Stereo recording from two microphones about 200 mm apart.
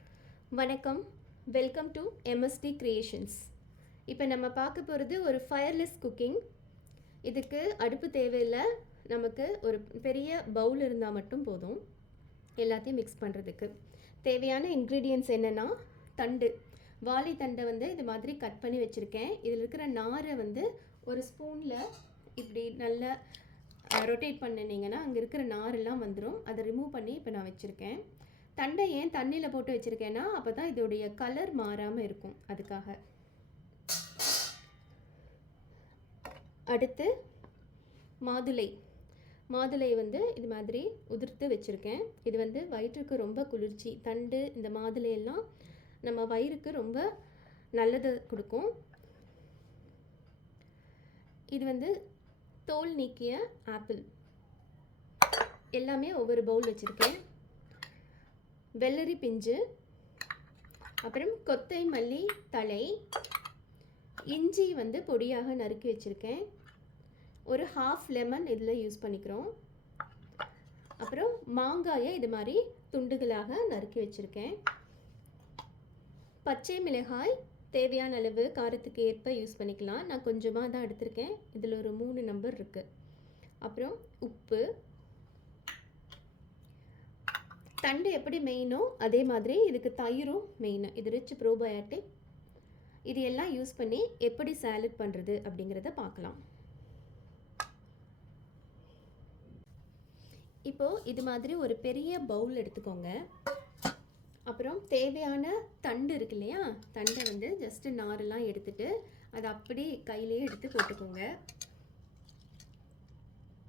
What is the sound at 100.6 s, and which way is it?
A woman's voice, 50° left (ahead or behind).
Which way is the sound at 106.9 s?
65° left (ahead or behind).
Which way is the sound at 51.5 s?
45° left (ahead or behind).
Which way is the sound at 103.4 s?
20° left (ahead or behind).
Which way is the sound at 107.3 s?
45° left (ahead or behind).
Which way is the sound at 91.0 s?
45° left (ahead or behind).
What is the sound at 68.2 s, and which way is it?
A woman's voice, 45° left (ahead or behind).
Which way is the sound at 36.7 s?
40° left (ahead or behind).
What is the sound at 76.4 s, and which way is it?
A woman's voice, 45° left (ahead or behind).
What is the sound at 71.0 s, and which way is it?
A woman's voice, 40° left (ahead or behind).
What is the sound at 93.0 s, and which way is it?
A woman's voice, 40° left (ahead or behind).